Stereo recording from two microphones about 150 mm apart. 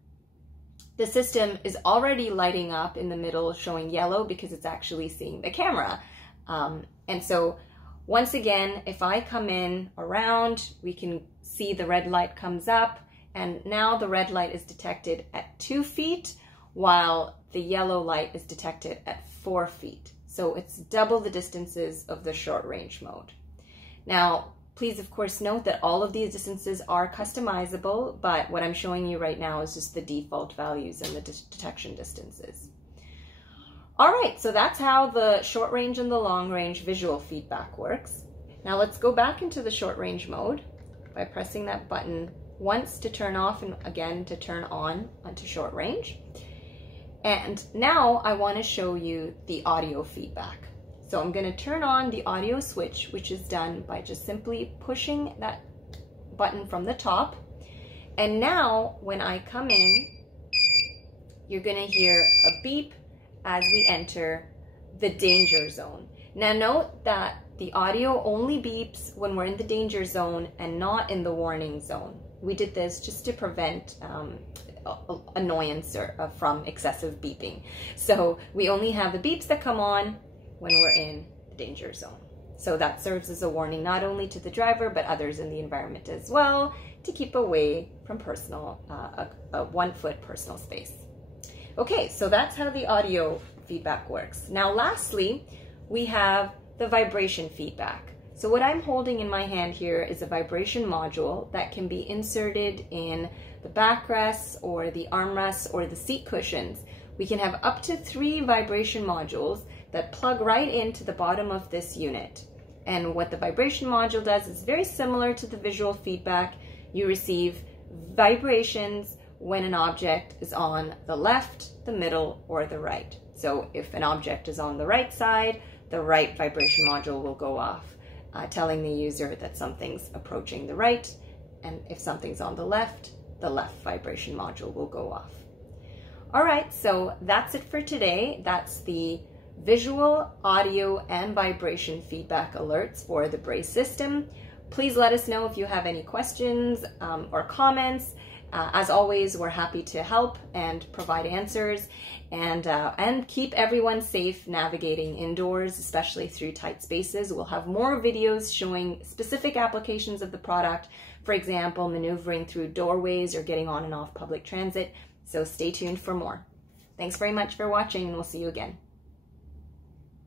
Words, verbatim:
The system is already lighting up in the middle, showing yellow because it's actually seeing the camera. Um, and so once again, if I come in around, we can see the red light comes up, and now the red light is detected at two feet, while the yellow light is detected at four feet. So it's double the distances of the short range mode. Now, please, of course, note that all of these distances are customizable, but what I'm showing you right now is just the default values and the detection distances. All right, so that's how the short range and the long range visual feedback works. Now let's go back into the short range mode by pressing that button once to turn off and again to turn on onto short range. And now I want to show you the audio feedback. So I'm going to turn on the audio switch, which is done by just simply pushing that button from the top. And now when I come in, you're going to hear a beep as we enter the danger zone. Now note that the audio only beeps when we're in the danger zone and not in the warning zone. We did this just to prevent um, annoyance or, uh, from excessive beeping. So we only have the beeps that come on when we're in the danger zone. So that serves as a warning not only to the driver but others in the environment as well, to keep away from personal, uh, a, a one foot personal space. Okay, so that's how the audio feedback works. Now lastly, we have the vibration feedback. So what I'm holding in my hand here is a vibration module that can be inserted in the backrests or the armrests or the seat cushions. We can have up to three vibration modules that plug right into the bottom of this unit. And what the vibration module does is very similar to the visual feedback. You receive vibrations when an object is on the left, the middle, or the right. So if an object is on the right side, the right vibration module will go off, uh, telling the user that something's approaching the right, and if something's on the left, the left vibration module will go off. All right, so that's it for today. That's the visual, audio, and vibration feedback alerts for the Braze system. Please let us know if you have any questions um, or comments. Uh, as always, we're happy to help and provide answers, and, uh, and keep everyone safe navigating indoors, especially through tight spaces. We'll have more videos showing specific applications of the product, for example, maneuvering through doorways or getting on and off public transit. So stay tuned for more. Thanks very much for watching, and we'll see you again.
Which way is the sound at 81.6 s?
15° left (ahead or behind).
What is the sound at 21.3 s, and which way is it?
Speech, 15° left (ahead or behind).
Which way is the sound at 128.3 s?
15° left (ahead or behind).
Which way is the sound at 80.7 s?
5° left (ahead or behind).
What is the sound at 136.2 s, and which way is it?
A woman's voice, 15° left (ahead or behind).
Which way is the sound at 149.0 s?
20° left (ahead or behind).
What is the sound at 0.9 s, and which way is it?
Speech, 15° left (ahead or behind).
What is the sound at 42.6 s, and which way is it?
A woman's voice, 10° left (ahead or behind).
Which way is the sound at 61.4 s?
15° left (ahead or behind).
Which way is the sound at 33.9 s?
15° left (ahead or behind).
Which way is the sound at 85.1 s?
15° left (ahead or behind).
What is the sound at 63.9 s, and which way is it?
A woman's voice, 15° left (ahead or behind).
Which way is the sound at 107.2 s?
15° left (ahead or behind).